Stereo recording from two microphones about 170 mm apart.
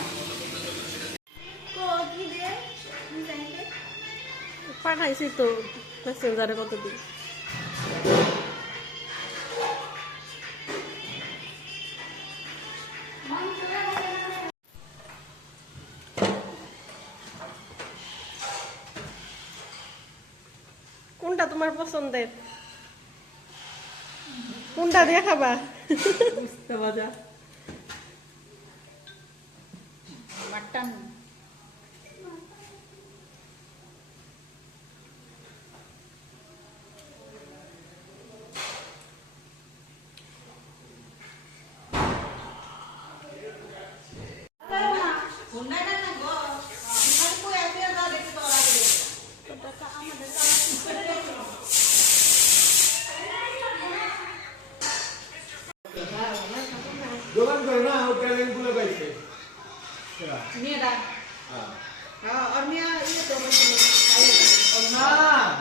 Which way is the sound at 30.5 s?
50° right (ahead or behind).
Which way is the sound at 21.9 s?
10° right (ahead or behind).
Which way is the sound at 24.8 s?
10° right (ahead or behind).